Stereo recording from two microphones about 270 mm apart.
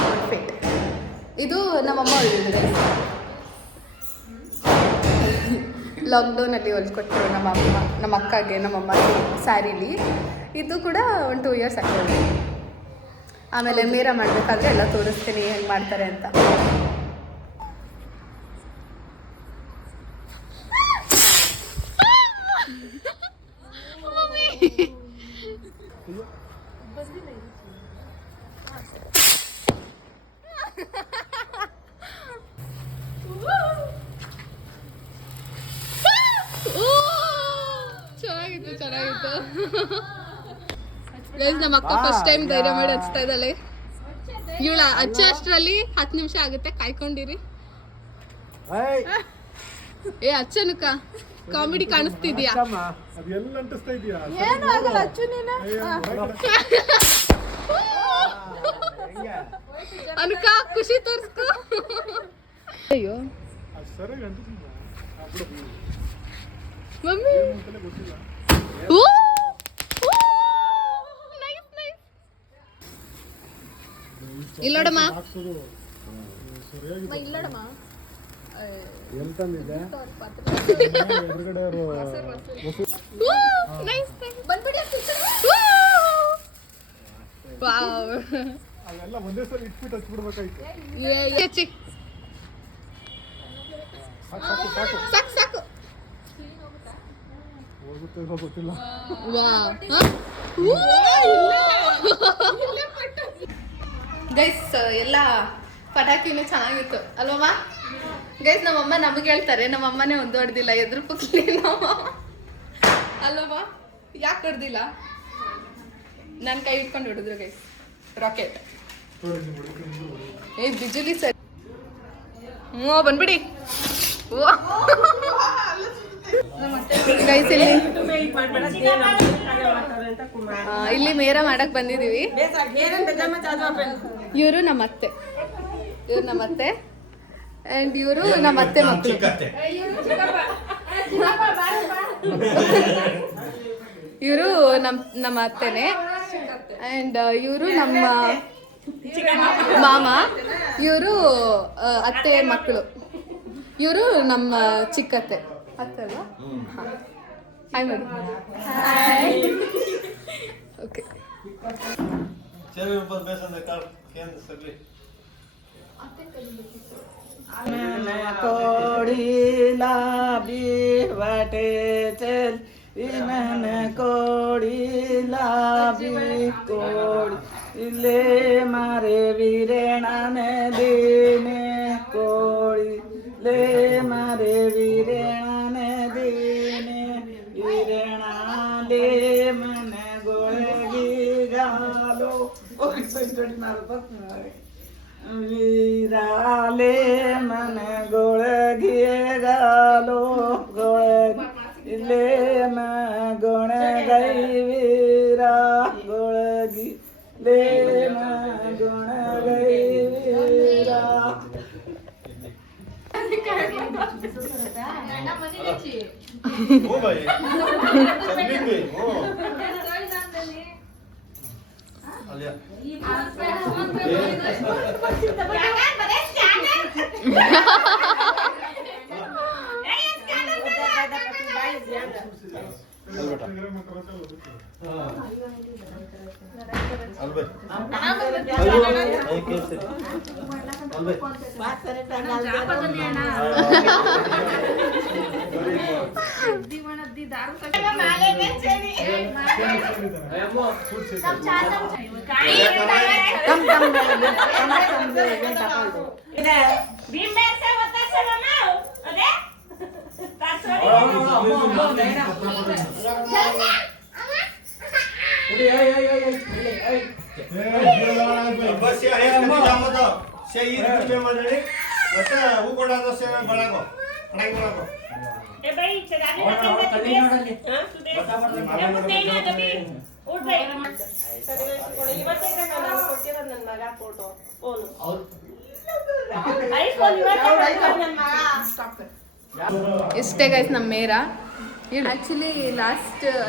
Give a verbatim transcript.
Perfect. ಇದು ನಮ್ಮಮ್ಮ ಹೊಲಿದಿದ್ದಾರೆ. ಲಾಕ್ಡೌನಲ್ಲಿ ಹೊಲ್ಕೊಟ್ರು ನಮ್ಮ ಅಮ್ಮ ನಮ್ಮ ಅಕ್ಕಗೆ ನಮ್ಮಮ್ಮ ಸ್ಯಾರಿಲಿ. ಇದು ಕೂಡ ಒಂದು ಟೂ ಇಯರ್ಸ್ ಆಗ್ತದೆ. ಆಮೇಲೆ ಮೀರ ಮಾಡಬೇಕಾದ್ರೆ ಎಲ್ಲ ತೋರಿಸ್ತೀನಿ ಹೆಂಗೆ ಮಾಡ್ತಾರೆ ಅಂತ. ಚೆನ್ನಾಗಿತ್ತು ಚೆನ್ನಾಗಿತ್ತು ಗೈಸ್. ನಮ್ಮ ಅಕ್ಕ ಫಸ್ಟ್ ಟೈಮ್ ಧೈರ್ಯ ಮಾಡಿ ಹಚ್ತಾ ಇದ್ದಾಳೆ. ಇವಳ ಹಚ್ಚ ಅಷ್ಟರಲ್ಲಿ ಹತ್ತು ನಿಮಿಷ ಆಗುತ್ತೆ, ಕಾಯ್ಕೊಂಡಿರಿ. ಏ ಅಚ್ಚನುಕ ಕಾಮಿಡಿ ಕಾಣಿಸ್ತಿದ್ಯಾ? ಏನು ಆಗಲ್ಲ ಅಚ್ಚು ನೀನು. ಅನುಕ ಖುಷಿ ತೋರ್ಸ್ಕೊ. ಅಯ್ಯೋ ಮಮ್ಮಿ ಇಲ್ಲೋಡಮ್ಮ ಇಲ್ಲೋಡಮ್ಮ ಸಾಕು ಸಾಕು ಗೊತ್ತಿಲ್ಲ. ಗೈಸ್ ಎಲ್ಲ ಪಟಾಕಿನೂ ಚೆನ್ನಾಗಿತ್ತು ಅಲ್ವಮ್ಮ? ಗೈಸ್ ನಮ್ಮಮ್ಮ ನಮಗೆ ಹೇಳ್ತಾರೆ, ನಮ್ಮಮ್ಮನೇ ಒಂದು ಹೊಡೆದಿಲ್ಲ, ಎದುರು ಪುಕ್ಲಿ ನಮ್ಮ ಅಲ್ವಮ್ಮ? ಯಾಕೆ ಹೊಡೆದಿಲ್ಲ? ನನ್ನ ಕೈ ಇಟ್ಕೊಂಡು ಹೊಡೆದ್ರು ಗೈಸ್. ರಾಕೆಟ್ ಏ ಬಿಜುಲಿ ಸರ್. ಹ್ಞೂ ಬಂದ್ಬಿಡಿ. ಗೈಸ್ ಇಲ್ಲಿ ಇಲ್ಲಿ ಮೇರ ಮಾಡಕ್ ಬಂದಿದೀವಿ. ಇವರು ನಮ್ಮ ಅತ್ತೆ, ಇವ್ರು ನಮ್ಮ ಅತ್ತೆ ಅಂಡ್ ಇವರು ನಮ್ಮ ಅತ್ತೆ ಮಕ್ಕಳು. ಇವರು ನಮ್ ನಮ್ಮ ಅತ್ತೆನೆ ಅಂಡ್ ಇವರು ನಮ್ಮ ಮಾಮ, ಇವರು ಅತ್ತೆ ಮಕ್ಕಳು, ಇವರು ನಮ್ಮ ಚಿಕ್ಕತ್ತೆ ಅತ್ತಲ್ವಾ? ಹಾಯ್ ಮಾಡಿ. ಓಕೆ કોડીલા બીવટે ચલ ઇનન કોડીલા બી કોડી ઇલે મારે વીરેણાને દીને કોડી લે મારે વીરેણાને દીને વીરેણા લે મને ગોળગી ગાલો ઓ જોડી મારો પગ वीराले मन गोळगी गालो गोळगिले म गुण गई वीरा गोळगी ले म गुण गई वीरा ओ भाई संगीत में ओ आलिया बस हे जामत शेई रुपये मध्ये आता उकोडाचा सेवा बळागो फ्राय करागो ए भाई चलानी तन्ने हां सुदे ये मुद्दे ना तबी उठ भाई सरी कोणी ಇವತ್ತೆ ಕಣ್ಣ ನಾನು ಕೊಟ್ಟಿರೋ ನನ್ನ ಮಗ ಫೋಟೋ ಫೋನ್ ಐಫೋನ್ ಇವತ್ತೆ ನನ್ನ ಮಗ ಸ್ಟಾಪ್ ಇಷ್ಟೇ ಗೈಸ್ ನಮ್ಮ ಮೇರಾ ಆಕ್ಚುಲಿ ಲಾಸ್ಟ್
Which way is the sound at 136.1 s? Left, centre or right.
Centre.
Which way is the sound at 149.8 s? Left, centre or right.
Centre.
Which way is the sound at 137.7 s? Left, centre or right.
Centre.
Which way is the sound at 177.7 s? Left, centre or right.
Centre.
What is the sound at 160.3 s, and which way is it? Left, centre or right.
Chuckle, centre.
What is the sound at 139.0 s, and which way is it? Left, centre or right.
Speech, right.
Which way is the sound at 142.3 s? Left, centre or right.
Centre.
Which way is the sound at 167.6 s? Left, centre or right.
Centre.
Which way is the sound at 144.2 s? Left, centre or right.
Centre.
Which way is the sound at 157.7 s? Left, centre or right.
Centre.